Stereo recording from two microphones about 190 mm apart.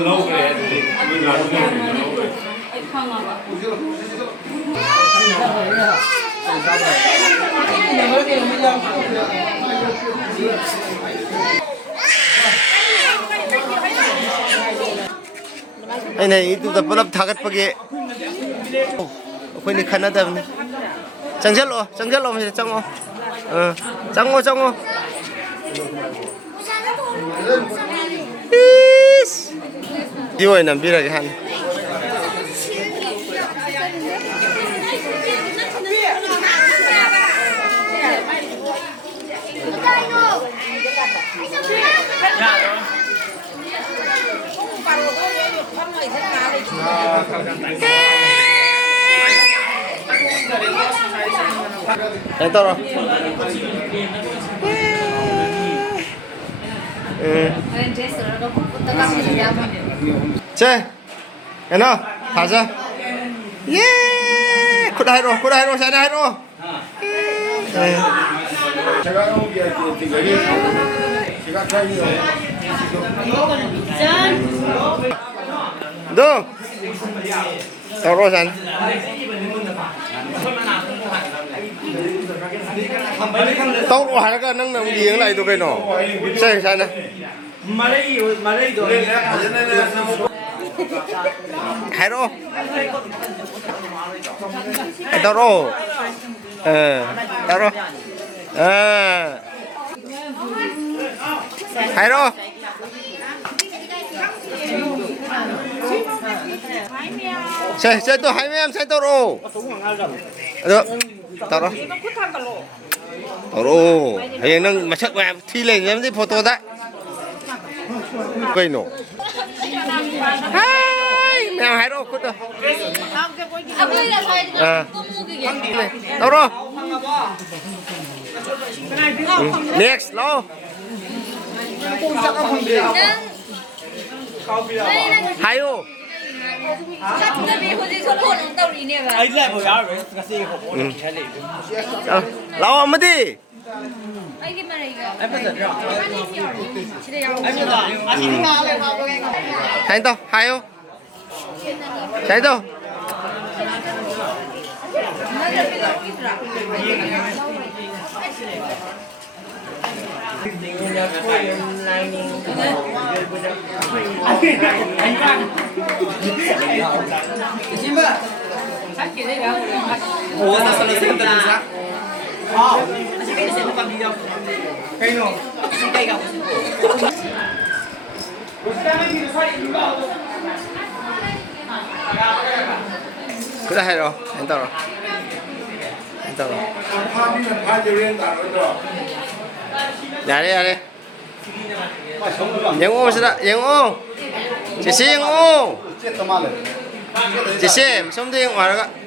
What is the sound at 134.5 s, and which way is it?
A man's voice, 5° right (ahead or behind).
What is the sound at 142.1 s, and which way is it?
A man's voice, 10° right (ahead or behind).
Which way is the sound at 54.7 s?
Centre (ahead or behind).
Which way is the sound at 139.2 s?
35° right (ahead or behind).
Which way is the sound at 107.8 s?
Centre (ahead or behind).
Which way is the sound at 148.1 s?
45° right (ahead or behind).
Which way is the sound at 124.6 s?
10° right (ahead or behind).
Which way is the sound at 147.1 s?
55° right (ahead or behind).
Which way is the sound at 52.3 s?
5° right (ahead or behind).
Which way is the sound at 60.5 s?
5° right (ahead or behind).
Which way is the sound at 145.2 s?
55° right (ahead or behind).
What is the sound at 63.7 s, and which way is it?
Cat, 5° right (ahead or behind).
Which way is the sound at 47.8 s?
5° right (ahead or behind).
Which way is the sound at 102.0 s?
Centre (ahead or behind).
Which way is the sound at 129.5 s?
10° right (ahead or behind).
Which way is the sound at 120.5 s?
10° right (ahead or behind).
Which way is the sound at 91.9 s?
Centre (ahead or behind).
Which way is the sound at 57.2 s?
5° right (ahead or behind).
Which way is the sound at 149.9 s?
5° right (ahead or behind).